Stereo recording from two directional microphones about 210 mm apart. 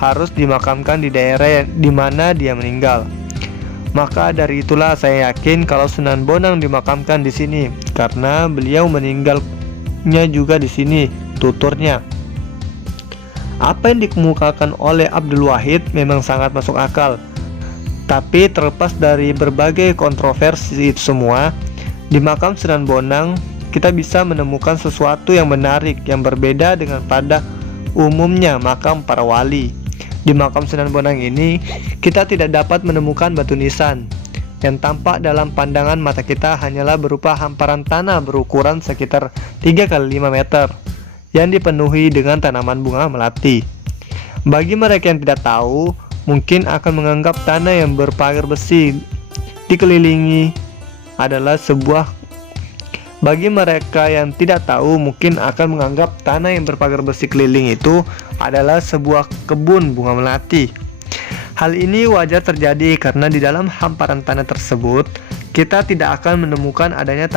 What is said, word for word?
harus dimakamkan di daerah yang di mana dia meninggal. Maka dari itulah saya yakin kalau Sunan Bonang dimakamkan di sini, karena beliau meninggalnya juga di sini, tuturnya. Apa yang dikemukakan oleh Abdul Wahid memang sangat masuk akal. Tapi terlepas dari berbagai kontroversi itu semua, di makam Sunan Bonang kita bisa menemukan sesuatu yang menarik yang berbeda dengan pada umumnya makam para wali. Di makam Sunan Bonang ini kita tidak dapat menemukan batu nisan. Yang tampak dalam pandangan mata kita hanyalah berupa hamparan tanah berukuran sekitar tiga kali lima meter yang dipenuhi dengan tanaman bunga melati. Bagi mereka yang tidak tahu, mungkin akan menganggap tanah yang berpagar besi dikelilingi adalah sebuah Bagi mereka yang tidak tahu, mungkin akan menganggap tanah yang berpagar besi keliling itu adalah sebuah kebun bunga melati. Hal ini wajar terjadi karena di dalam hamparan tanah tersebut kita tidak akan menemukan adanya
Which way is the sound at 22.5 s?
35° left (ahead or behind).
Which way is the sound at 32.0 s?
35° left (ahead or behind).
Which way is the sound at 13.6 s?
30° left (ahead or behind).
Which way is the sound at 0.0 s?
50° left (ahead or behind).